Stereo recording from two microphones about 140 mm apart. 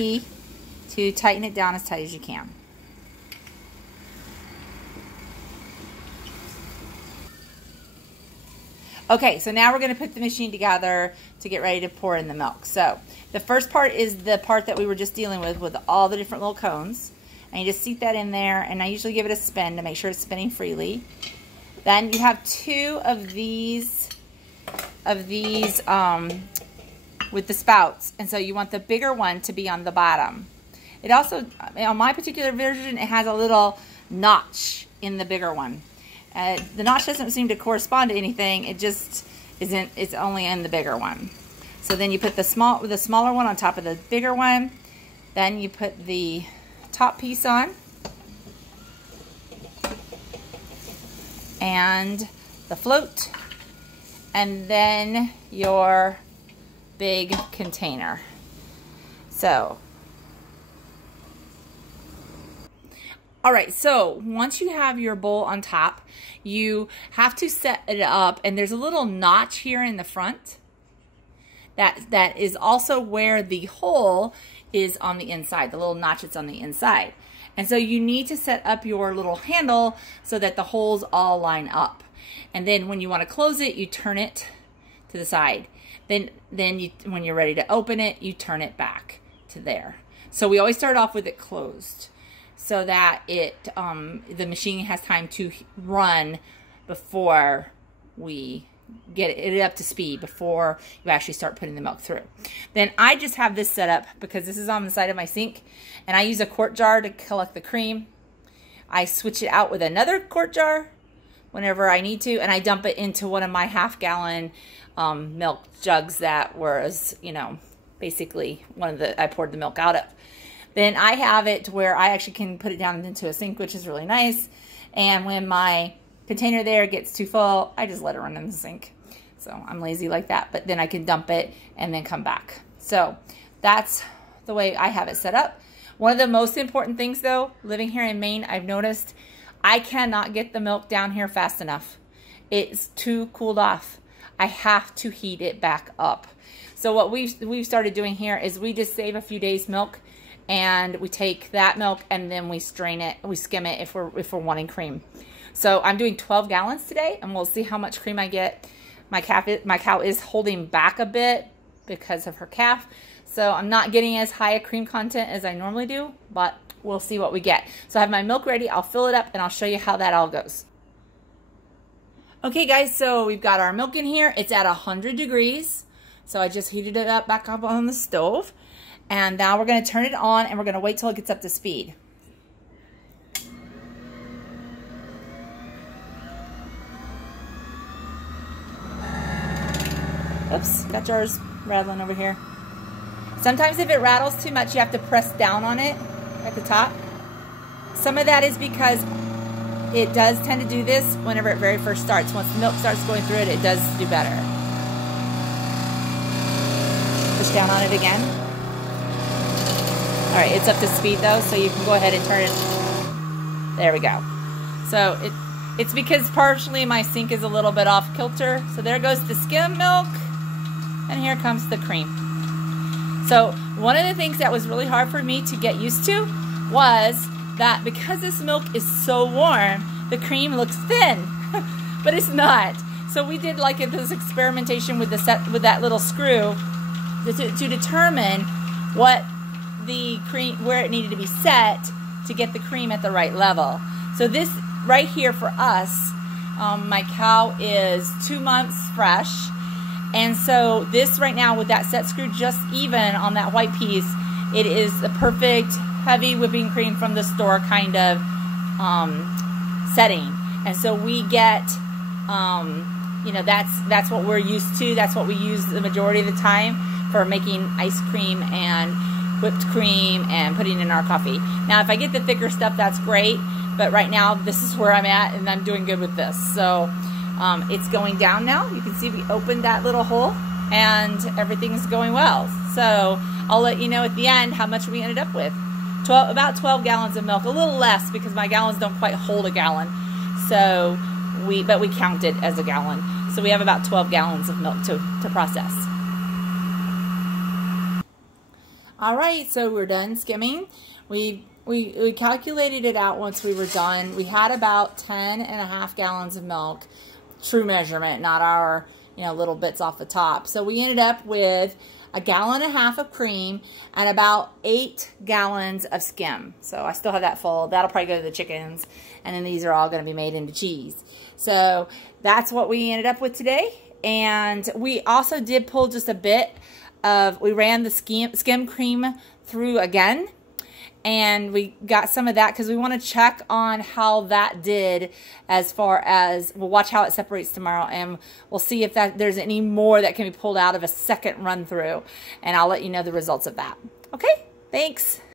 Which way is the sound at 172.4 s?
15° right (ahead or behind).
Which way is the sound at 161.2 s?
5° left (ahead or behind).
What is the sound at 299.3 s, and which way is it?
A woman's voice, 30° right (ahead or behind).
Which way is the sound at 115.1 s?
Centre (ahead or behind).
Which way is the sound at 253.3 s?
5° left (ahead or behind).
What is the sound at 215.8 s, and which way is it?
Speech, 5° right (ahead or behind).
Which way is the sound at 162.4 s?
10° left (ahead or behind).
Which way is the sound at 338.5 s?
5° left (ahead or behind).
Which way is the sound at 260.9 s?
5° left (ahead or behind).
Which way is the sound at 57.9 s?
25° left (ahead or behind).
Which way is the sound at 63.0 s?
35° right (ahead or behind).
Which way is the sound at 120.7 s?
10° left (ahead or behind).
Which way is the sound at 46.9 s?
10° left (ahead or behind).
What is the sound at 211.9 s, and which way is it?
Speech, 70° left (ahead or behind).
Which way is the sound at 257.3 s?
10° left (ahead or behind).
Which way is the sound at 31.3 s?
10° left (ahead or behind).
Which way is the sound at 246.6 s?
10° left (ahead or behind).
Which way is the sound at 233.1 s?
Centre (ahead or behind).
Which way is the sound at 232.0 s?
5° left (ahead or behind).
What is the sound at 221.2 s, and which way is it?
Speech, 5° right (ahead or behind).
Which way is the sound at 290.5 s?
5° left (ahead or behind).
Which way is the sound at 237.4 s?
5° left (ahead or behind).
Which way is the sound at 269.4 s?
5° left (ahead or behind).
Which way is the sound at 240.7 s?
10° left (ahead or behind).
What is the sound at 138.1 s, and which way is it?
Speech, 5° left (ahead or behind).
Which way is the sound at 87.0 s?
35° right (ahead or behind).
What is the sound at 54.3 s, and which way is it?
Speech, 5° left (ahead or behind).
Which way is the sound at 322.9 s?
15° right (ahead or behind).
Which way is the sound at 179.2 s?
10° left (ahead or behind).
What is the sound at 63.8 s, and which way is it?
Speech, 30° right (ahead or behind).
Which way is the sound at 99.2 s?
30° right (ahead or behind).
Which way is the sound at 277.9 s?
20° right (ahead or behind).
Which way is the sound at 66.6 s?
30° right (ahead or behind).